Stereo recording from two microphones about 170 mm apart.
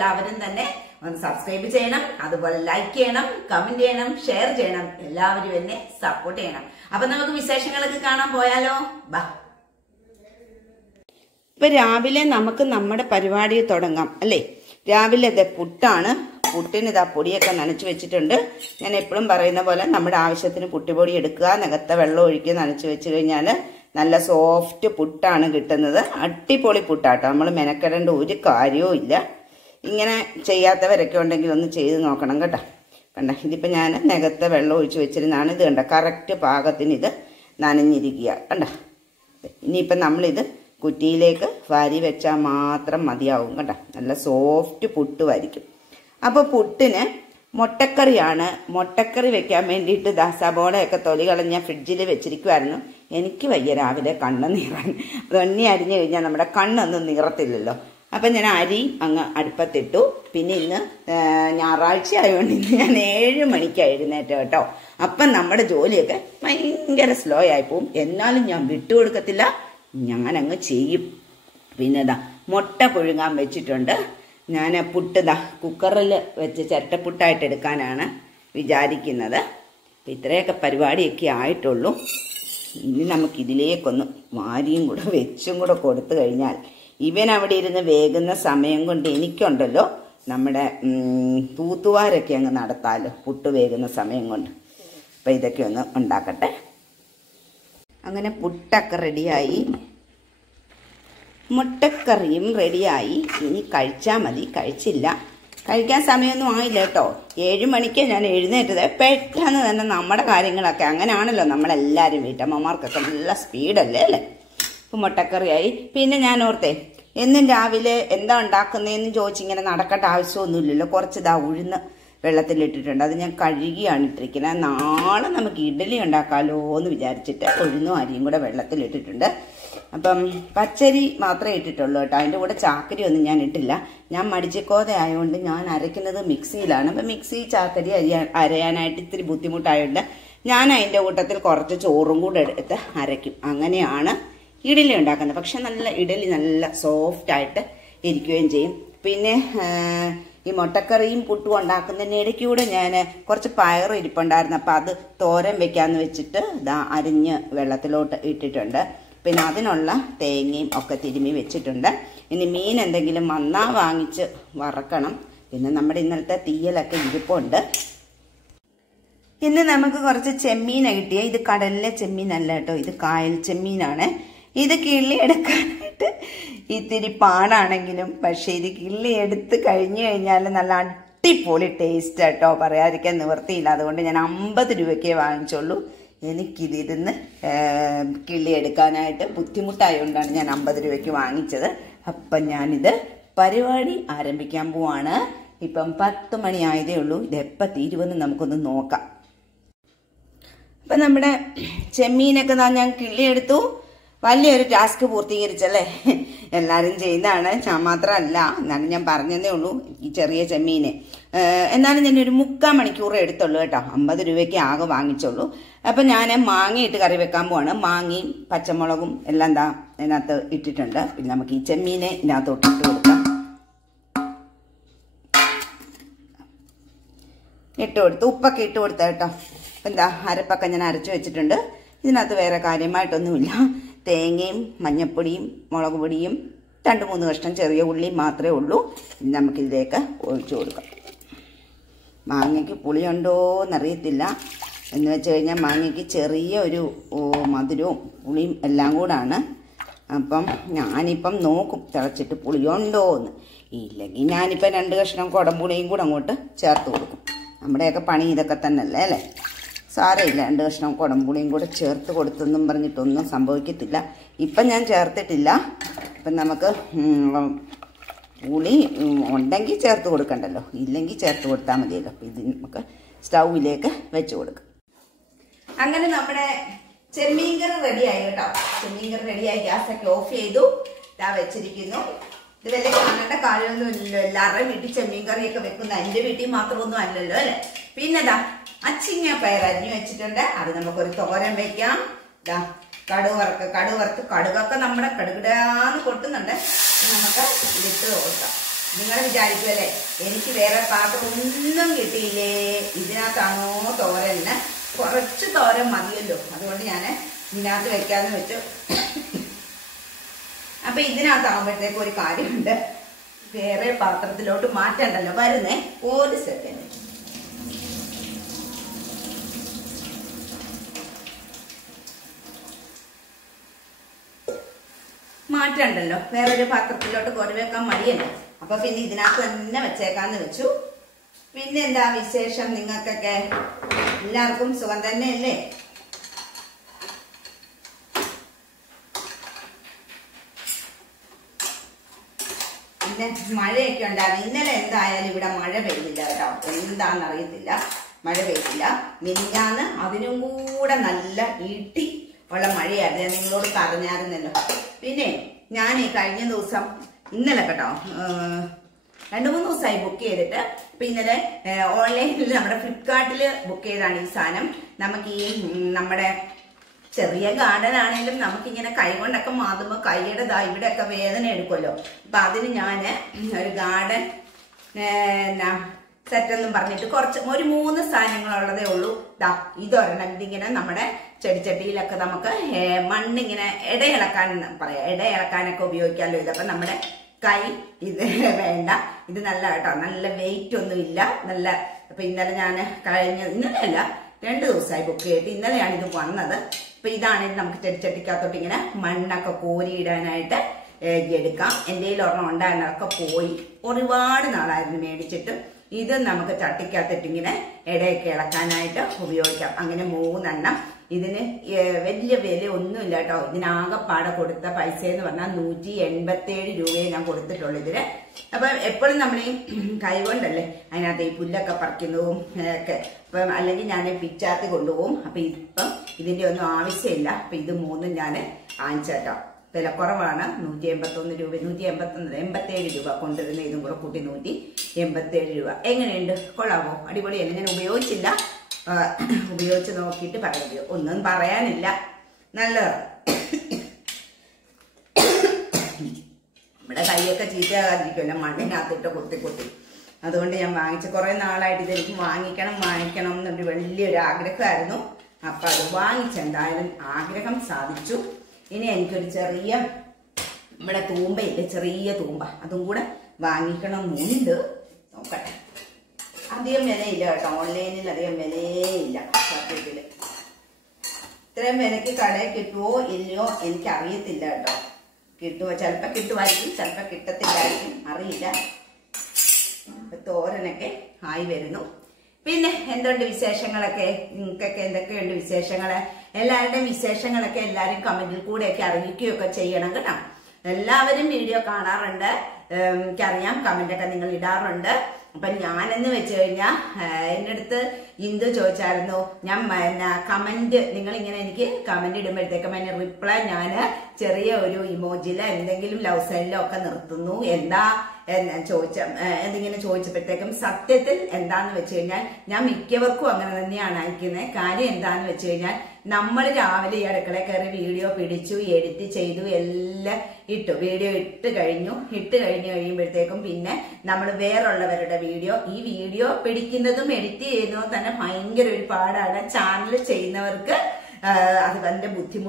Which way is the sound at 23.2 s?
10° left (ahead or behind).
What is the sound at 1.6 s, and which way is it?
A woman's voice, 10° right (ahead or behind).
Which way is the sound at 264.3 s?
5° right (ahead or behind).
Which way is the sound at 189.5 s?
30° left (ahead or behind).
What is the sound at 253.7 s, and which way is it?
Speech, 5° left (ahead or behind).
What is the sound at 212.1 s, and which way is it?
A woman's voice, 5° left (ahead or behind).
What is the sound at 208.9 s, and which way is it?
A woman's voice, 15° left (ahead or behind).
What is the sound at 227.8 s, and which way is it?
A woman's voice, 10° left (ahead or behind).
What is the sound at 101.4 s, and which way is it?
A woman's voice, 5° left (ahead or behind).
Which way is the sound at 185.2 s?
5° left (ahead or behind).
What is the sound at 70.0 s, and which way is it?
Speech, 10° left (ahead or behind).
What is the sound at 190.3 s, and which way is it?
A woman's voice, 20° left (ahead or behind).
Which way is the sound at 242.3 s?
15° left (ahead or behind).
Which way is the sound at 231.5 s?
10° left (ahead or behind).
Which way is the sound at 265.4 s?
15° left (ahead or behind).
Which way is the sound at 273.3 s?
5° left (ahead or behind).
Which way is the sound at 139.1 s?
5° left (ahead or behind).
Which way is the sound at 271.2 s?
20° left (ahead or behind).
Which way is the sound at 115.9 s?
Centre (ahead or behind).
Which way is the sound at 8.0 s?
Centre (ahead or behind).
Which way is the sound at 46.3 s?
15° left (ahead or behind).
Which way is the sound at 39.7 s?
5° left (ahead or behind).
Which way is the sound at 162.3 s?
10° left (ahead or behind).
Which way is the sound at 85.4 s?
15° left (ahead or behind).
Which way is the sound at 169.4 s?
5° left (ahead or behind).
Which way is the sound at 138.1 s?
5° left (ahead or behind).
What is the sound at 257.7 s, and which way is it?
A man's voice, 15° left (ahead or behind).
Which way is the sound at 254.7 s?
Centre (ahead or behind).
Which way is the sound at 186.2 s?
20° left (ahead or behind).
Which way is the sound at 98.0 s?
5° right (ahead or behind).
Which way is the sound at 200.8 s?
Centre (ahead or behind).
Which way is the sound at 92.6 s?
15° left (ahead or behind).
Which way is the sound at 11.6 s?
Centre (ahead or behind).